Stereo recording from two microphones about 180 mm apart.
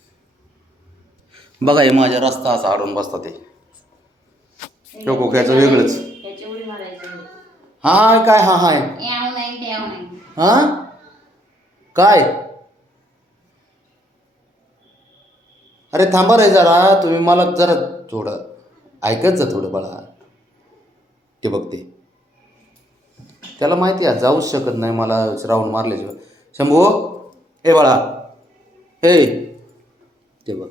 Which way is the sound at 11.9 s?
20° right (ahead or behind).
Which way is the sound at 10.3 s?
25° right (ahead or behind).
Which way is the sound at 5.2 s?
15° right (ahead or behind).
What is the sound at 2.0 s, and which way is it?
A man's voice, 35° right (ahead or behind).